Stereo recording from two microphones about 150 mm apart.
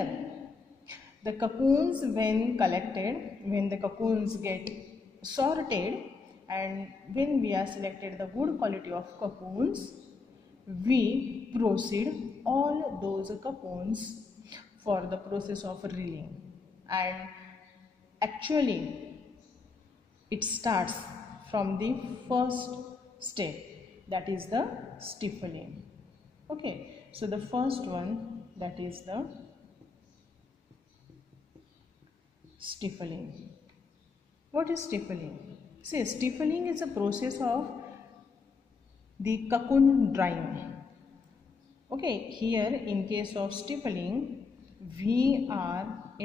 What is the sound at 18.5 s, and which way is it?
A woman's voice, 30° right (ahead or behind).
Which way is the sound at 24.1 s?
30° right (ahead or behind).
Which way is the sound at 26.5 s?
35° right (ahead or behind).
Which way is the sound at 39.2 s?
20° right (ahead or behind).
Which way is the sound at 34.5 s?
15° right (ahead or behind).